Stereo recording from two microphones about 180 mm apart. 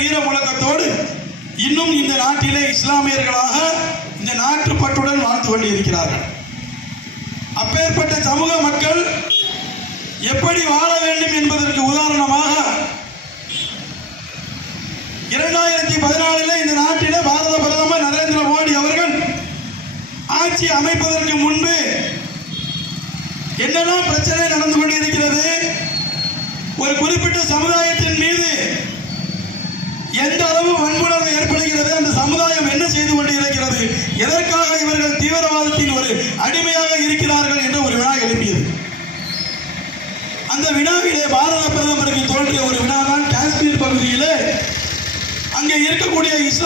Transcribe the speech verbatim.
வீர முழக்கத்தோடு இன்னும் இந்த நாட்டிலே இஸ்லாமியர்களாக இந்த நாட்டு பற்றுடன் வாழ்ந்து கொண்டிருக்கிறார்கள். அப்பேற்பட்ட சமூக மக்கள் எப்படி வாழ வேண்டும் என்பதற்கு உதாரணமாக இரண்டாயிரத்தி பதினாலில் இந்த நாட்டிலே பாரத பிரதமர் நரேந்திர மோடி அவர்கள் ஆட்சி அமைப்பதற்கு முன்பு என்னெல்லாம் பிரச்சனை நடந்து கொண்டிருக்கிறது, ஒரு குறிப்பிட்ட சமுதாயத்தின் மீது எந்த அளவு வன்முறை ஏற்படுகிறது, அந்த சமுதாயம் என்ன செய்து கொண்டிருக்கிறது, எதற்காக இவர்கள் தீவிரவாதத்தின் ஒரு அடிமையாக இருக்கிறார்கள் என்ற ஒரு வினா எழுப்பியது. அந்த வினாவிலே பாரத பிரதமருக்கு தோன்றிய ஒரு வினாதான் காஷ்மீர் பகுதியிலே அங்கே இருக்கக்கூடிய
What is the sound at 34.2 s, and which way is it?
A man's voice, 20° left (ahead or behind).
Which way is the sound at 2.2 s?
25° left (ahead or behind).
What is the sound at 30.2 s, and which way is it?
A man's voice, 25° left (ahead or behind).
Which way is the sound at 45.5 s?
25° left (ahead or behind).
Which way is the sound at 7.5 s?
25° left (ahead or behind).